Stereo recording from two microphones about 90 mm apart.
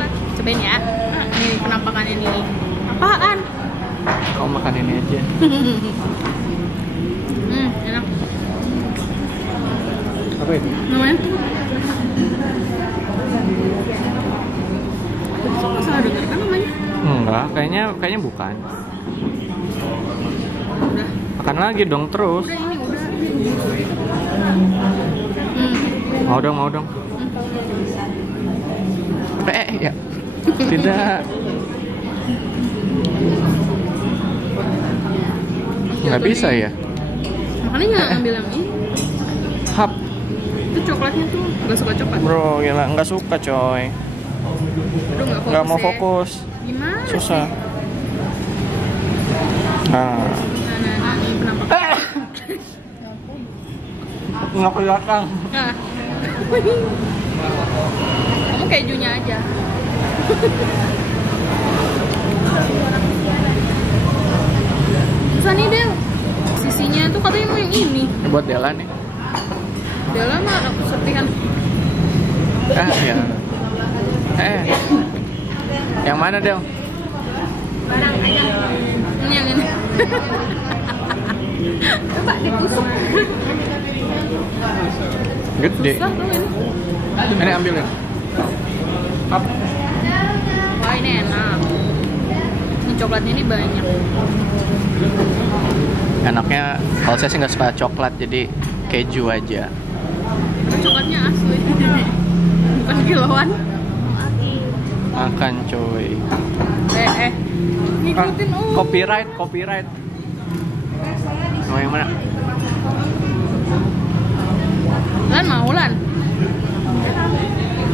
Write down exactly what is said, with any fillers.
Cobain ya. Ini penampakan ini. Apaan? Kau makan ini aja. Hmm, enak. Apa itu? Namanya? Nggak salah dengar kan namanya? Enggak, kayaknya kayaknya bukan. Udah. Makan lagi dong terus. Udah ini udah. Hmm. Mau dong, mau dong. Hmm. Eh, ya. Tidak. Nggak bisa ya? Makanya nggak ngambil yang ini. Hap. Itu coklatnya tuh nggak suka coklat. Bro, gila nggak suka coy. Aduh, nggak fokus. Nggak mau fokus. Gimana? Susah. Nah. Nah, nah, nah, ini penampakan. Nggak kelihatan. Nah. Kamu kejunya aja. Susah nih Del. Sisinya tuh katanya mau yang ini. Buat Dela nih. Dela mah aku sertikan. Ah ya. Eh. Yang mana Del? Barang aja. Ini yang ini. Coba ditusuk. Gede. Susah tuh ini. Ini ambil ya. Up. Wah ini enak. Ini coklatnya ini banyak. Enaknya kalau saya sih nggak suka coklat jadi keju aja. Coklatnya asli. Bukan kiloan. Makan coy. Eh eh. Ngikutin uh. Copyright, copyright. Mau yang mana? Lan mau Lan.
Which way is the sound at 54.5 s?
15° right (ahead or behind).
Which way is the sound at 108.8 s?
20° right (ahead or behind).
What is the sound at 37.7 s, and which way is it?
A woman's voice, 15° left (ahead or behind).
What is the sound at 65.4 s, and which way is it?
Speech, 20° left (ahead or behind).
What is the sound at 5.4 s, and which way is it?
Speech, 20° left (ahead or behind).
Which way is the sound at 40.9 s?
20° left (ahead or behind).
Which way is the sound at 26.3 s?
20° right (ahead or behind).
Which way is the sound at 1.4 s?
15° left (ahead or behind).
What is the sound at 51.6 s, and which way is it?
Cough, 20° right (ahead or behind).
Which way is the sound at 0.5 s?
20° left (ahead or behind).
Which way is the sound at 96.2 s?
20° right (ahead or behind).